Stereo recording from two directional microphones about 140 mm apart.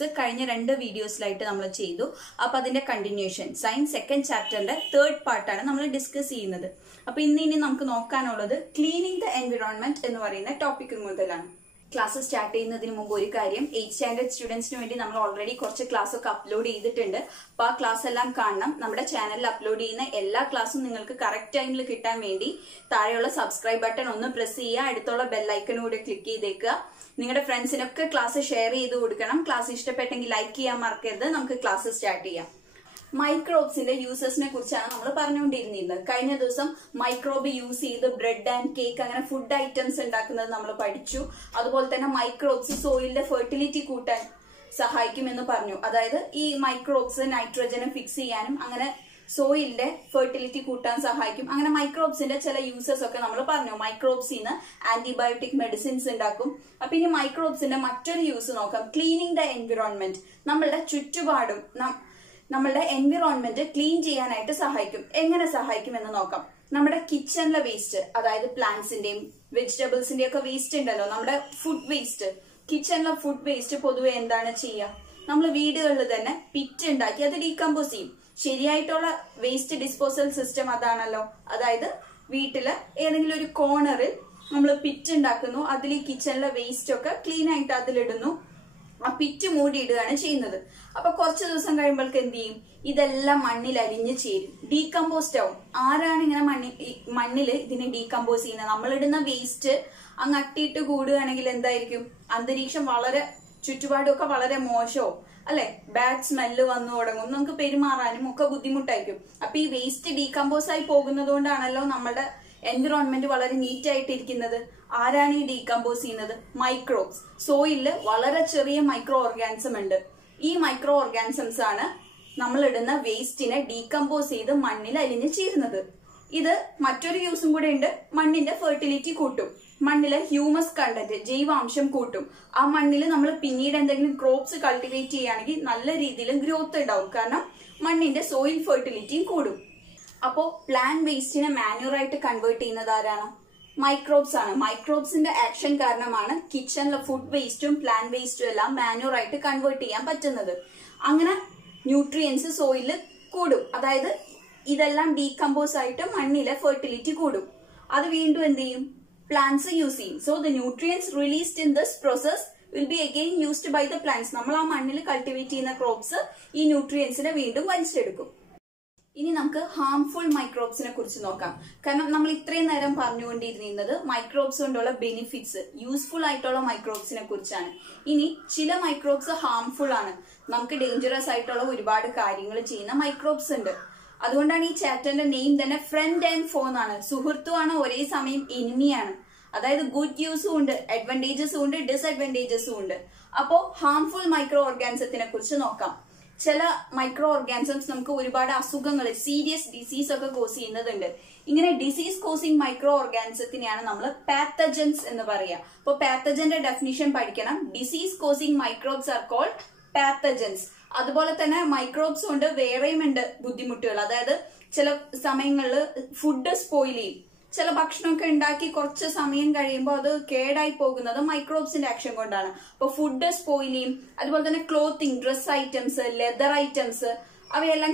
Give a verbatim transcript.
കഴിഞ്ഞ രണ്ട് വീഡിയോസിലായിട്ട് നമ്മൾ ചെയ്തു. അപ്പൊ അതിന്റെ കണ്ടിന്യൂഷൻ സയൻസ് സെക്കൻഡ് ചാപ്റ്ററിന്റെ തേർഡ് പാർട്ടാണ് നമ്മൾ ഡിസ്കസ് ചെയ്യുന്നത്. അപ്പൊ ഇന്ന് ഇനി നമുക്ക് നോക്കാനുള്ളത് ക്ലീനിങ് ദ എൻവിറോൺമെന്റ് എന്ന് പറയുന്ന ടോപ്പിക് മുതലാണ്. ക്ലാസ് സ്റ്റാർട്ട് ചെയ്യുന്നതിന് മുമ്പ് ഒരു കാര്യം, എയ്റ്റ് സ്റ്റാൻഡേർഡ് സ്റ്റുഡൻസിന് വേണ്ടി നമ്മൾ ഓൾറെഡി കുറച്ച് ക്ലാസ് ഒക്കെ അപ്ലോഡ് ചെയ്തിട്ടുണ്ട്. അപ്പൊ ആ ക്ലാസ് എല്ലാം കാണണം. നമ്മുടെ ചാനലിൽ അപ്ലോഡ് ചെയ്യുന്ന എല്ലാ ക്ലാസ്സും നിങ്ങൾക്ക് കറക്റ്റ് ടൈമിൽ കിട്ടാൻ വേണ്ടി താഴെയുള്ള സബ്സ്ക്രൈബ് ബട്ടൺ ഒന്ന് പ്രസ് ചെയ്യുക, അടുത്തുള്ള ബെല്ലൈക്കനും കൂടെ ക്ലിക്ക് ചെയ്തേക്കുക. നിങ്ങളുടെ ഫ്രണ്ട്സിനൊക്കെ ക്ലാസ് ഷെയർ ചെയ്ത് കൊടുക്കണം. ക്ലാസ് ഇഷ്ടപ്പെട്ടെങ്കിൽ ലൈക്ക് ചെയ്യാൻ മറക്കരുത്. നമുക്ക് ക്ലാസ് സ്റ്റാർട്ട് ചെയ്യാം. മൈക്രോബ്സിന്റെ യൂസസിനെ കുറിച്ചാണ് നമ്മൾ പറഞ്ഞുകൊണ്ടിരുന്നത്. കഴിഞ്ഞ ദിവസം മൈക്രോബ് യൂസ് ചെയ്ത് ബ്രെഡ് ആൻഡ് കേക്ക് അങ്ങനെ ഫുഡ് ഐറ്റംസ് ഉണ്ടാക്കുന്നത് നമ്മൾ പഠിച്ചു. അതുപോലെ തന്നെ മൈക്രോബ്സ് സോയിലിന്റെ ഫെർട്ടിലിറ്റി കൂട്ടാൻ സഹായിക്കുമെന്ന് പറഞ്ഞു. അതായത് ഈ മൈക്രോബ്സ് നൈട്രോജനെ ഫിക്സ് ചെയ്യാനും അങ്ങനെ സോയിലിന്റെ ഫെർട്ടിലിറ്റി കൂട്ടാൻ സഹായിക്കും. അങ്ങനെ മൈക്രോബ്സിന്റെ ചില യൂസസ് ഒക്കെ നമ്മൾ പറഞ്ഞു. മൈക്രോബ്സിന്ന് ആന്റിബയോട്ടിക് മെഡിസിൻസ് ഉണ്ടാക്കും. അപ്പൊ ഇനി മൈക്രോബ്സിന്റെ മറ്റൊരു യൂസ് നോക്കാം, ക്ലീനിങ് ദ എൻവിറോൺമെന്റ്. നമ്മളുടെ ചുറ്റുപാടും നമ്മളുടെ എൻവിറോൺമെന്റ് ക്ലീൻ ചെയ്യാനായിട്ട് സഹായിക്കും. എങ്ങനെ സഹായിക്കും എന്ന് നോക്കാം. നമ്മുടെ കിച്ചണിലെ വേസ്റ്റ്, അതായത് പ്ലാന്റ്സിന്റെയും വെജിറ്റബിൾസിന്റെയും ഒക്കെ വേസ്റ്റ് ഉണ്ടല്ലോ, നമ്മുടെ ഫുഡ് വേസ്റ്റ്, കിച്ചണിലെ ഫുഡ് വേസ്റ്റ് പൊതുവെ എന്താണ് ചെയ്യുക? നമ്മൾ വീടുകളിൽ തന്നെ പിറ്റ് ഉണ്ടാക്കി അത് ഡീകമ്പോസ് ചെയ്യും. ശരിയായിട്ടുള്ള വേസ്റ്റ് ഡിസ്പോസൽ സിസ്റ്റം അതാണല്ലോ. അതായത് വീട്ടില് ഏതെങ്കിലും ഒരു കോർണറിൽ നമ്മൾ പിറ്റ് ഉണ്ടാക്കുന്നു, അതിൽ ഈ കിച്ചണിലെ വേസ്റ്റ് ഒക്കെ ക്ലീൻ ആയിട്ട് അതിലിടുന്നു, ആ പിറ്റ് മൂടിയിടുകയാണ് ചെയ്യുന്നത്. അപ്പൊ കുറച്ചു ദിവസം കഴിയുമ്പോഴേക്ക് എന്ത് ചെയ്യും? ഇതെല്ലാം മണ്ണിൽ അലിഞ്ഞു ചേരും, ഡീകമ്പോസ്റ്റ് ആവും. ആരാണ് ഇങ്ങനെ മണ്ണിൽ മണ്ണില് ഇതിനെ ഡീകമ്പോസ് ചെയ്യുന്നത്? നമ്മളിടുന്ന വേസ്റ്റ് അങ്ങ് അട്ടിയിട്ട് കൂടുകയാണെങ്കിൽ എന്തായിരിക്കും? അന്തരീക്ഷം വളരെ ചുറ്റുപാടുമൊക്കെ വളരെ മോശവും അല്ലെ, ബാഡ് സ്മെല്ല് വന്നു തുടങ്ങും, നമുക്ക് പെരുമാറാനും ഒക്കെ ബുദ്ധിമുട്ടായിരിക്കും. അപ്പൊ ഈ വേസ്റ്റ് ഡീകമ്പോസ് ആയി പോകുന്നത് കൊണ്ടാണല്ലോ നമ്മുടെ എൻവിറോൺമെന്റ് വളരെ നീറ്റ് ആയിട്ടിരിക്കുന്നത്. ആരാണ് ഈ ഡീകമ്പോസ് ചെയ്യുന്നത്? മൈക്രോബ്സ്. സോയിലില് വളരെ ചെറിയ മൈക്രോ ഓർഗാനിസം ഉണ്ട്. ഈ മൈക്രോ ഓർഗാനിസംസ് ആണ് നമ്മളിടുന്ന വേസ്റ്റിനെ ഡീകമ്പോസ് ചെയ്ത് മണ്ണിൽ അലിഞ്ഞു ചേരുന്നത്. ഇത് മറ്റൊരു യൂസും കൂടെ ഉണ്ട്, മണ്ണിന്റെ ഫെർട്ടിലിറ്റി കൂട്ടും. മണ്ണിലെ ഹ്യൂമസ് കണ്ടന്റ്, ജൈവാംശം കൂട്ടും. ആ മണ്ണിൽ നമ്മൾ പിന്നീട് എന്തെങ്കിലും ക്രോപ്സ് കൾട്ടിവേറ്റ് ചെയ്യുകയാണെങ്കിൽ നല്ല രീതിയിൽ ഗ്രോത്ത് ഉണ്ടാവും. കാരണം മണ്ണിന്റെ സോയിൽ ഫെർട്ടിലിറ്റിയും കൂടും. അപ്പോ പ്ലാന്റ് വേസ്റ്റിനെ മാന്യൂറായിട്ട് കൺവേർട്ട് ചെയ്യുന്നത് ആരാണ്? മൈക്രോബ്സ് ആണ്. മൈക്രോബ്സിന്റെ ആക്ഷൻ കാരണമാണ് കിച്ചണിലെ ഫുഡ് വേസ്റ്റും പ്ലാന്റ് വേസ്റ്റും എല്ലാം മാന്യൂറായിട്ട് കൺവേർട്ട് ചെയ്യാൻ പറ്റുന്നത്. അങ്ങനെ ന്യൂട്രിയൻസ് സോയിലിൽ കൂടും. അതായത് ഇതെല്ലാം ഡീകമ്പോസ് ആയിട്ട് മണ്ണിലെ ഫെർട്ടിലിറ്റി കൂടും. അത് വീണ്ടും എന്ത് ചെയ്യും? പ്ലാന്റ്സ് യൂസ് ചെയ്യും. So the nutrients released in this process will be again used by the plants. നമ്മൾ ആ മണ്ണിൽ കൾട്ടിവേറ്റ് ചെയ്യുന്ന ക്രോപ്സ് ഈ ന്യൂട്രിയൻസിനെ വീണ്ടും വലിച്ചെടുക്കും. ഇനി നമുക്ക് ഹാംഫുൾ മൈക്രോബ്സിനെ കുറിച്ച് നോക്കാം. കാരണം നമ്മൾ ഇത്രയും നേരം പറഞ്ഞുകൊണ്ടിരുന്നത് മൈക്രോബ്സ് കൊണ്ടുള്ള ബെനിഫിറ്റ്സ്, യൂസ്ഫുൾ ആയിട്ടുള്ള മൈക്രോബ്സിനെ കുറിച്ചാണ്. ഇനി ചില മൈക്രോബ്സ് ഹാംഫുൾ ആണ്, നമുക്ക് ഡേഞ്ചറസ് ആയിട്ടുള്ള ഒരുപാട് കാര്യങ്ങൾ ചെയ്യുന്ന മൈക്രോബ്സ് ഉണ്ട്. അതുകൊണ്ടാണ് ഈ ചാപ്റ്ററിന്റെ നെയിം തന്നെ ഫ്രണ്ട് ആൻഡ് ഫോ എന്നാണ്. സുഹൃത്തുമാണ്, ഒരേ സമയം എനിമിയാണ്. അതായത് ഗുഡ് യൂസും ഉണ്ട്, അഡ്വാൻറ്റേജസും ഉണ്ട്, ഡിസ്അഡ്വാൻറ്റേജസും ഉണ്ട്. അപ്പോ ഹാംഫുൾ മൈക്രോ ഓർഗാനിസത്തിനെ കുറിച്ച് നോക്കാം. ചില മൈക്രോ ഓർഗാനിസംസ് നമുക്ക് ഒരുപാട് അസുഖങ്ങൾ, സീരിയസ് ഡിസീസ് ഒക്കെ കോസ് ചെയ്യുന്നതുണ്ട്. ഇങ്ങനെ ഡിസീസ് കോസിങ് മൈക്രോ ഓർഗാനിസത്തിനെയാണ് നമ്മൾ പാത്തജൻസ് എന്ന് പറയുക. അപ്പൊ പാത്തജന്റെ ഡെഫിനിഷൻ പഠിക്കണം. Disease causing microbes are called pathogens. അതുപോലെ തന്നെ മൈക്രോബ്സ് കൊണ്ട് വേറെയും ഉണ്ട് ബുദ്ധിമുട്ടുകൾ. അതായത് ചില സമയങ്ങളിൽ ഫുഡ് സ്പോയിൽ ചെയ്യും. ചില ഭക്ഷണമൊക്കെ ഉണ്ടാക്കി കുറച്ച് സമയം കഴിയുമ്പോൾ അത് കേടായി പോകുന്നത് മൈക്രോബ്സിന്റെ ആക്ഷൻ കൊണ്ടാണ്. അപ്പൊ ഫുഡ് സ്പോയിൽ ചെയ്യും. അതുപോലെ തന്നെ clothing, dress items, leather items അവയെല്ലാം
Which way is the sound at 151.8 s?
15° right (ahead or behind).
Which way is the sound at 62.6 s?
15° right (ahead or behind).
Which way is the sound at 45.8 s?
15° right (ahead or behind).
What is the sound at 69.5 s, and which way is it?
A woman's voice, 10° right (ahead or behind).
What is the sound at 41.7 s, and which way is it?
A woman's voice, 15° right (ahead or behind).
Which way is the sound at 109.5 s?
10° right (ahead or behind).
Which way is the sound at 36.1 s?
15° right (ahead or behind).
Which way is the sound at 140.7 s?
15° right (ahead or behind).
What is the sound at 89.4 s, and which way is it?
A woman's voice, 10° right (ahead or behind).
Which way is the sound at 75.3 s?
10° right (ahead or behind).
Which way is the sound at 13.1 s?
5° right (ahead or behind).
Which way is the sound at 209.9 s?
10° right (ahead or behind).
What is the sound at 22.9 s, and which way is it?
A woman's voice, 10° right (ahead or behind).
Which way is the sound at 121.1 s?
10° right (ahead or behind).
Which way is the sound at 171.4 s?
10° right (ahead or behind).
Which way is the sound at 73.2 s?
15° right (ahead or behind).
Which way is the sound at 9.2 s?
20° right (ahead or behind).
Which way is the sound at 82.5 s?
10° right (ahead or behind).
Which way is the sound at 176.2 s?
10° right (ahead or behind).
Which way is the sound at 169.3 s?
10° right (ahead or behind).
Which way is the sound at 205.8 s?
10° right (ahead or behind).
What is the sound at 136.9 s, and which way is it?
A woman's voice, 10° right (ahead or behind).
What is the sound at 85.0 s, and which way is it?
A woman's voice, 10° right (ahead or behind).